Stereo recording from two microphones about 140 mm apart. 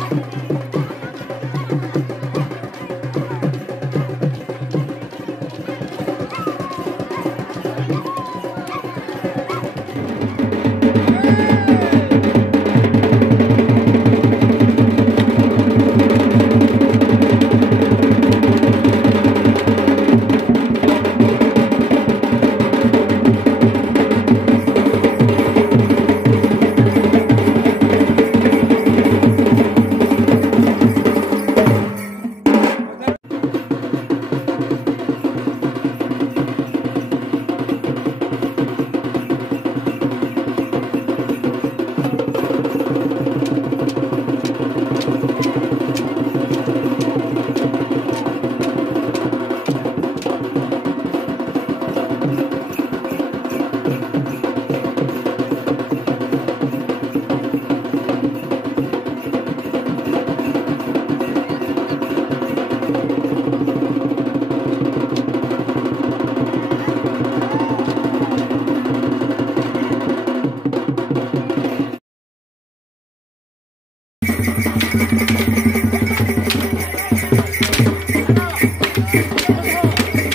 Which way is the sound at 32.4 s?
35° right (ahead or behind).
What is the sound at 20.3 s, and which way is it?
Music, 45° right (ahead or behind).